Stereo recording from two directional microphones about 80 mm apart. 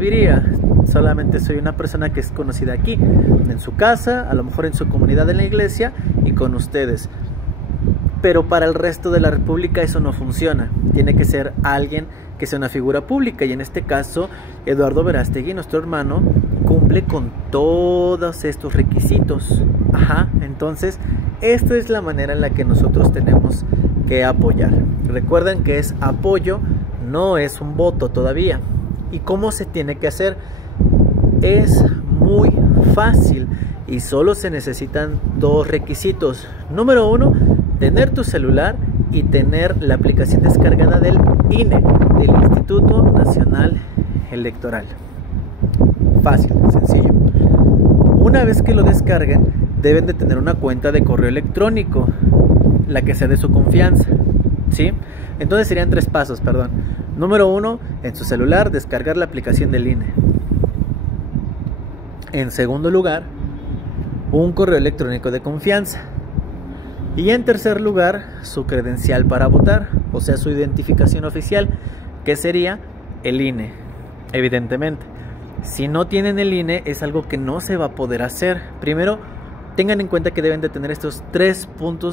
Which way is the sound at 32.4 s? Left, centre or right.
Right.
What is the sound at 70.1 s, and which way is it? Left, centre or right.
Speech, right.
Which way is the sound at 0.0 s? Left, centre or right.
Right.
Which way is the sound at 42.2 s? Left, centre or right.
Right.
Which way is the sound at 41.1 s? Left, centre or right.
Right.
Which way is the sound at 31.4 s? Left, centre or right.
Right.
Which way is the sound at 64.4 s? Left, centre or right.
Right.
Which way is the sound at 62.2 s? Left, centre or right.
Right.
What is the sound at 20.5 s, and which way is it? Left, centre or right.
Speech, right.